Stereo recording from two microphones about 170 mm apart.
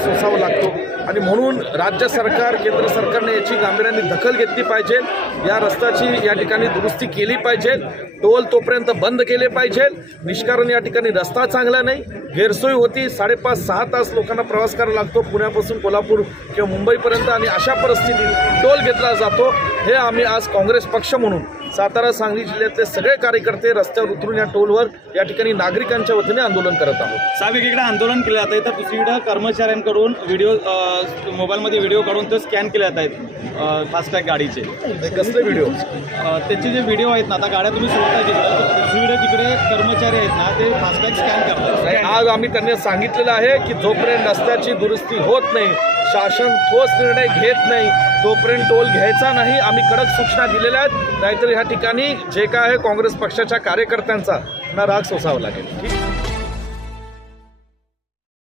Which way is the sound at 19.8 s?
35° right (ahead or behind).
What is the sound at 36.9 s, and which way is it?
Speech, 25° right (ahead or behind).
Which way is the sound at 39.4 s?
30° right (ahead or behind).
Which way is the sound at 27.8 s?
20° right (ahead or behind).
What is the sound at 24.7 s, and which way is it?
Speech, 5° right (ahead or behind).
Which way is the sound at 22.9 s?
30° right (ahead or behind).